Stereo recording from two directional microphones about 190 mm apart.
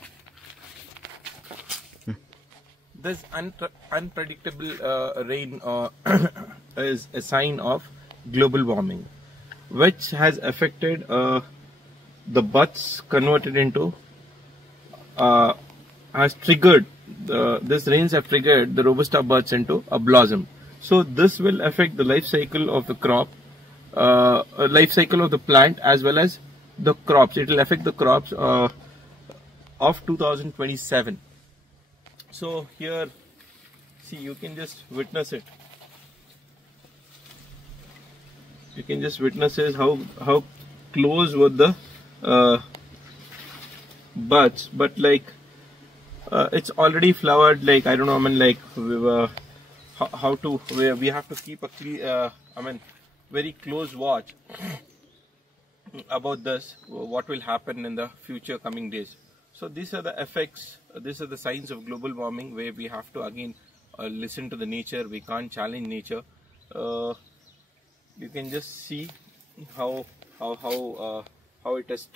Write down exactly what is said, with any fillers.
This un unpredictable uh, rain uh, is a sign of global warming, which has affected uh, the buds converted into, uh, has triggered, the, this rains have triggered the Robusta buds into a blossom. So this will affect the life cycle of the crop, uh, life cycle of the plant as well as the crops. It will affect the crops uh, of two thousand twenty-seven. So here, see, you can just witness it. You can just witness it, how how close were the uh, buds, but like uh, it's already flowered. Like I don't know, I mean, like we were, how, how to we, we have to keep a clear, uh, I mean, very close watch about this. What will happen in the future coming days? So these are the effects, these are the signs of global warming, where we have to again uh, listen to the nature. We can't challenge nature. Uh, you can just see how how how uh, how it has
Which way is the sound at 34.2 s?
5° right (ahead or behind).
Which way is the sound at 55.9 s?
10° right (ahead or behind).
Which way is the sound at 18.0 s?
20° right (ahead or behind).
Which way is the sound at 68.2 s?
10° right (ahead or behind).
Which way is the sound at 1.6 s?
Centre (ahead or behind).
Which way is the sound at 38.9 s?
5° right (ahead or behind).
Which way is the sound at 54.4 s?
10° right (ahead or behind).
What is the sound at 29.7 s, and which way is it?
Speech, 10° right (ahead or behind).